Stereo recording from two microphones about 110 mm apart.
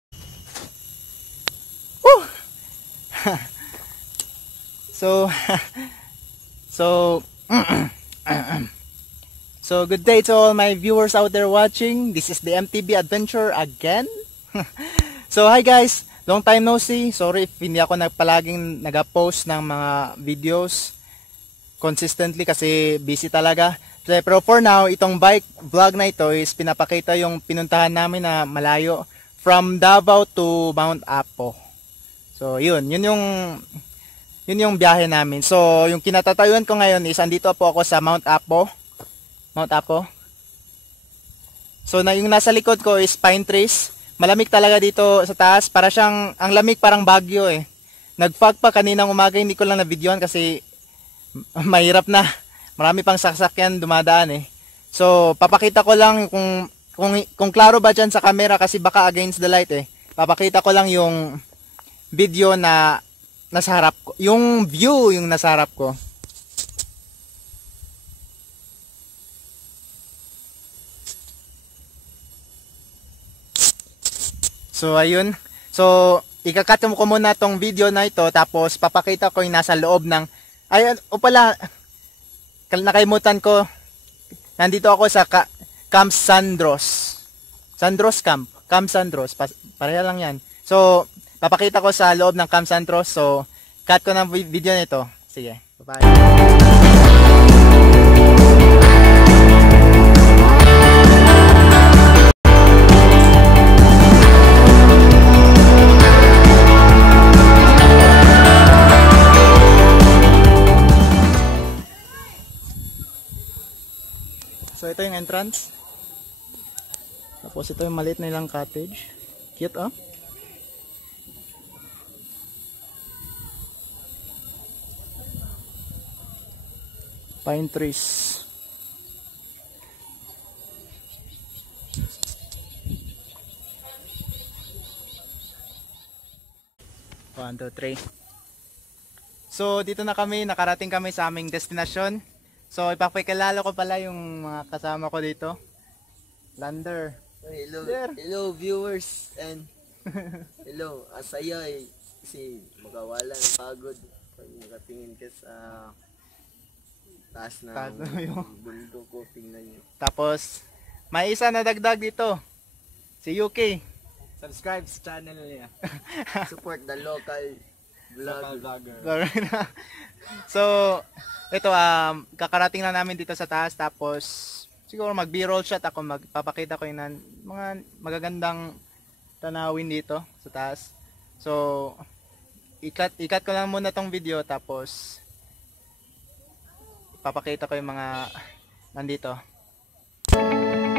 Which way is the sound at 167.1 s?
15° left (ahead or behind).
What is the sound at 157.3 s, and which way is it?
A man's voice, 10° left (ahead or behind).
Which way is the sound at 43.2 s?
25° left (ahead or behind).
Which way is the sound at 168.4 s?
50° left (ahead or behind).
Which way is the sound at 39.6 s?
20° left (ahead or behind).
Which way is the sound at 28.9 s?
35° left (ahead or behind).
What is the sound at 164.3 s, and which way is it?
Speech, 25° left (ahead or behind).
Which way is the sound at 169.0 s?
Centre (ahead or behind).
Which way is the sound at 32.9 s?
20° left (ahead or behind).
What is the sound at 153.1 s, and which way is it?
Speech, 20° left (ahead or behind).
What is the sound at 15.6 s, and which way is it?
Speech, 25° left (ahead or behind).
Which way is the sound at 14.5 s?
25° left (ahead or behind).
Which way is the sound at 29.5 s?
20° left (ahead or behind).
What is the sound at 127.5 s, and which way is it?
Speech, 15° left (ahead or behind).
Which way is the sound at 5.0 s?
25° left (ahead or behind).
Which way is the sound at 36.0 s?
15° left (ahead or behind).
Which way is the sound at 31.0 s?
45° left (ahead or behind).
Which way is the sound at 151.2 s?
Centre (ahead or behind).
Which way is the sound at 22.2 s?
20° left (ahead or behind).